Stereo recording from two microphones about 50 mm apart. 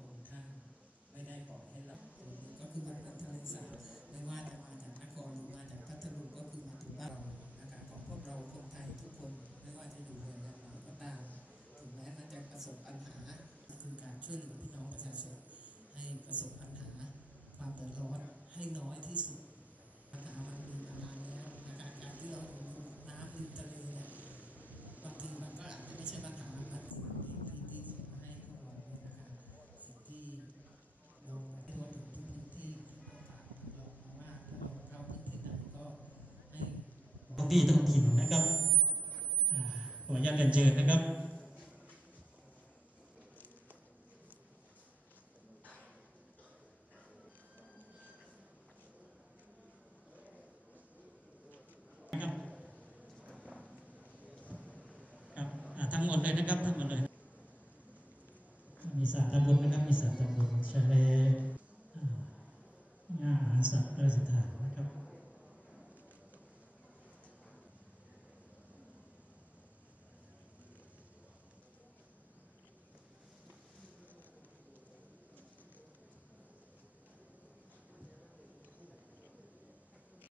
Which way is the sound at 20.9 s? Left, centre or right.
Right.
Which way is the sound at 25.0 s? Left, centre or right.
Right.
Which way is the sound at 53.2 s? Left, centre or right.
Right.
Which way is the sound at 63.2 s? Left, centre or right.
Right.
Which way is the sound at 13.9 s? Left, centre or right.
Right.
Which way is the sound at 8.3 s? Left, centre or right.
Centre.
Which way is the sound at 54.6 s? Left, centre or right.
Right.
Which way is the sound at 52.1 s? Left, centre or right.
Right.